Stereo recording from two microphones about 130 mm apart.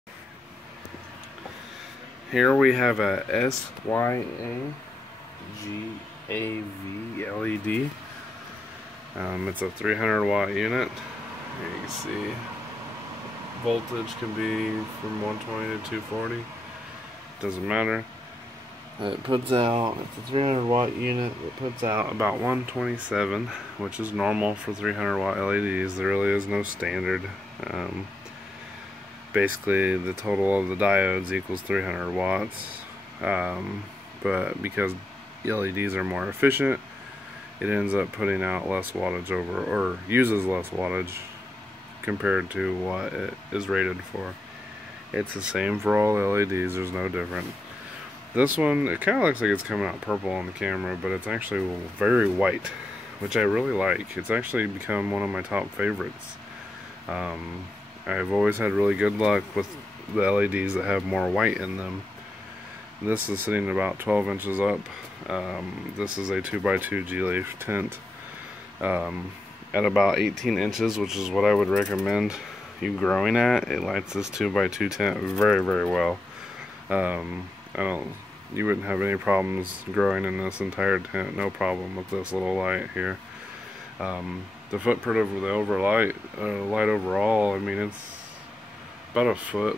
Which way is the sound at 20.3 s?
45° right (ahead or behind).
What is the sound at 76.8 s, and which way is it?
Speech, 10° right (ahead or behind).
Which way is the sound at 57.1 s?
5° right (ahead or behind).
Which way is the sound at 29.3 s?
15° right (ahead or behind).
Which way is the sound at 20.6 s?
35° right (ahead or behind).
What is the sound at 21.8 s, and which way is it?
Speech, 20° right (ahead or behind).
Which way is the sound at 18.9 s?
40° right (ahead or behind).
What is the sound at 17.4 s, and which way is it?
Speech, 5° right (ahead or behind).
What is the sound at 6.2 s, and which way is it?
Speech, 20° left (ahead or behind).